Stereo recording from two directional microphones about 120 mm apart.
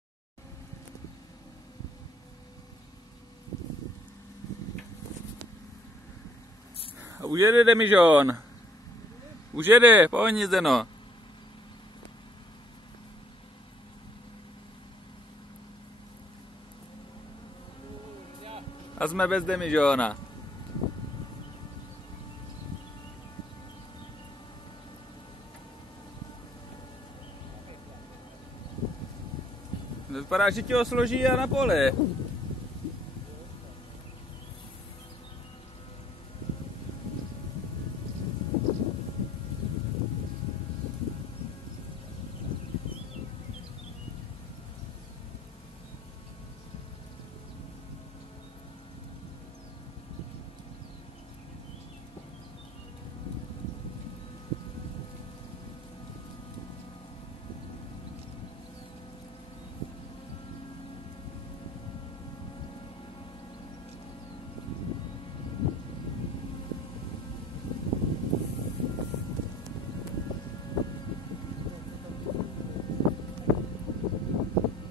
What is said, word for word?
Už jede demižon. Už jede, pohodně Zdeno. A jsme bez demižona. Vypadá, že ti ho složí a na poli.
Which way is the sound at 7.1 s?
25° right (ahead or behind).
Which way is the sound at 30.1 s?
Centre (ahead or behind).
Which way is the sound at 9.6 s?
15° right (ahead or behind).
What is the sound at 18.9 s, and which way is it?
A man's voice, 10° left (ahead or behind).